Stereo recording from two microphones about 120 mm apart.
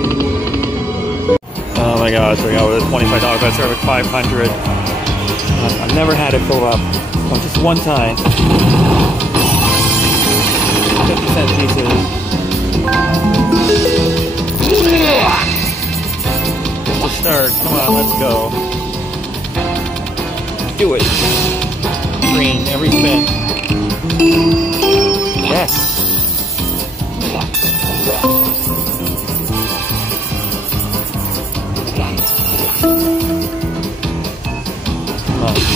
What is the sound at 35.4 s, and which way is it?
Basketball bounce, centre (ahead or behind).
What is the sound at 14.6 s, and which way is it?
Music, 5° left (ahead or behind).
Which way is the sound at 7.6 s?
15° left (ahead or behind).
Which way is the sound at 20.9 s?
Centre (ahead or behind).